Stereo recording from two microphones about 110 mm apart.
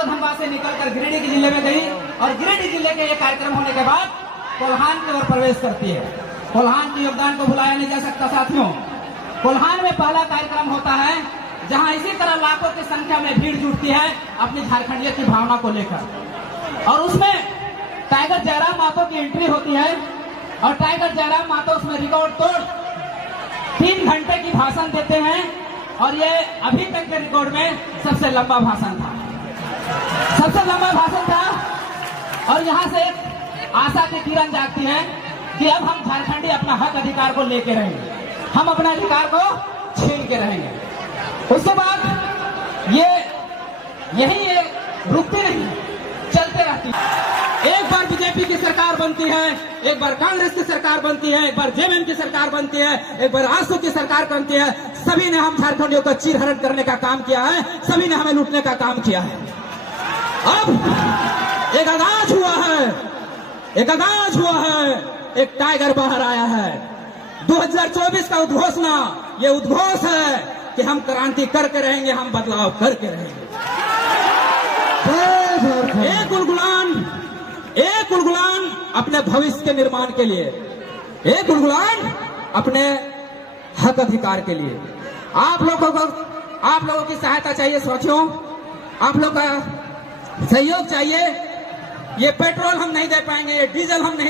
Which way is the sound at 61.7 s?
30° left (ahead or behind).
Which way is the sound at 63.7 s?
30° left (ahead or behind).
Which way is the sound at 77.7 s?
30° left (ahead or behind).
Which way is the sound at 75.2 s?
30° left (ahead or behind).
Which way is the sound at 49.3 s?
40° left (ahead or behind).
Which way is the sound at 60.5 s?
30° left (ahead or behind).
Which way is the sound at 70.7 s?
30° left (ahead or behind).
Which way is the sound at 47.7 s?
40° left (ahead or behind).